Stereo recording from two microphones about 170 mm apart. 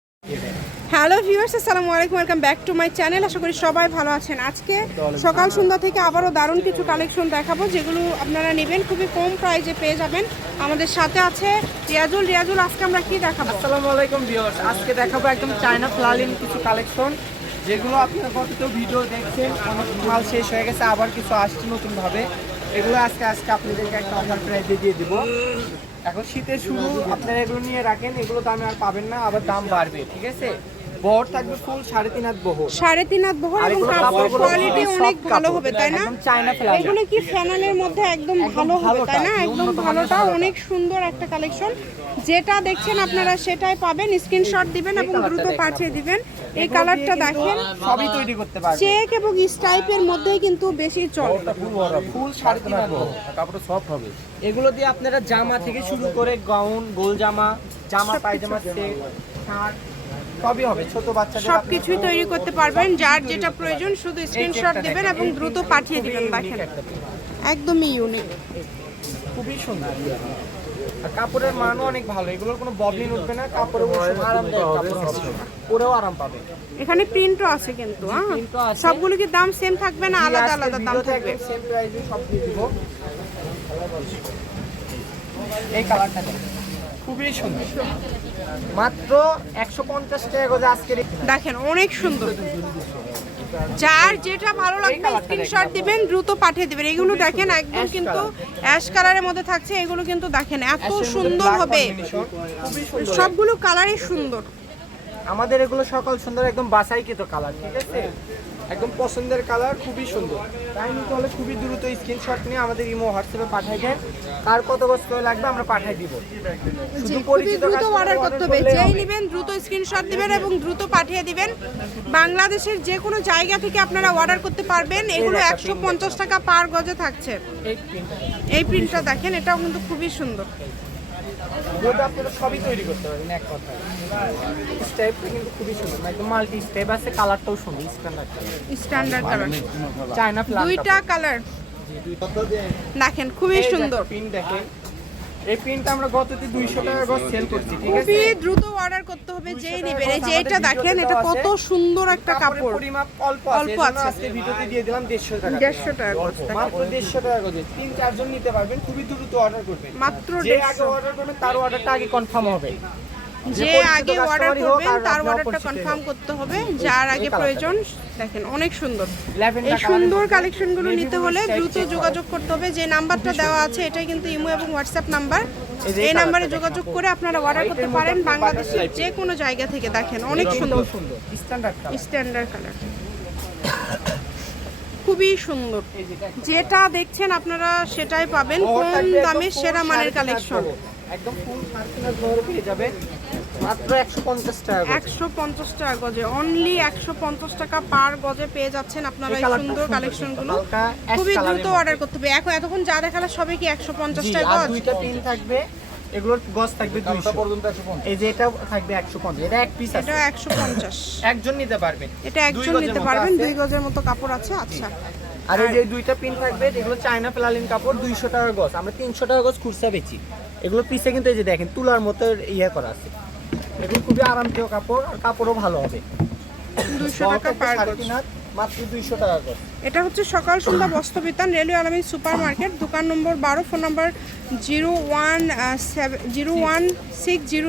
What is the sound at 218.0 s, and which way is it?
Speech, 20° left (ahead or behind).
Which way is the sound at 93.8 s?
Centre (ahead or behind).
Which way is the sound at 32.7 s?
5° left (ahead or behind).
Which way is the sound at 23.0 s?
Centre (ahead or behind).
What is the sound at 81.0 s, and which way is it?
Speech, 20° left (ahead or behind).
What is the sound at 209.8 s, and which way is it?
Speech, centre (ahead or behind).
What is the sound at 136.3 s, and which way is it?
Speech, 10° left (ahead or behind).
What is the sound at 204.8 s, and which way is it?
Speech, 25° left (ahead or behind).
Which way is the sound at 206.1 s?
10° left (ahead or behind).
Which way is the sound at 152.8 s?
10° right (ahead or behind).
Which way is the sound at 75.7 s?
25° left (ahead or behind).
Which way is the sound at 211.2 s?
Centre (ahead or behind).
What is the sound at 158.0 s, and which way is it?
A woman's voice, 35° left (ahead or behind).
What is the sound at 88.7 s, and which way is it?
Speech, 5° left (ahead or behind).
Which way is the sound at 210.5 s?
10° right (ahead or behind).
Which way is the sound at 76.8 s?
15° left (ahead or behind).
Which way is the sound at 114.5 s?
15° left (ahead or behind).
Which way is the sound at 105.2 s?
15° left (ahead or behind).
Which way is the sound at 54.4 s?
65° left (ahead or behind).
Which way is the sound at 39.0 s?
Centre (ahead or behind).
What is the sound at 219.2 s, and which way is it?
Speech, 35° left (ahead or behind).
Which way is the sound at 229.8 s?
10° right (ahead or behind).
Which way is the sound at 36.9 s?
10° right (ahead or behind).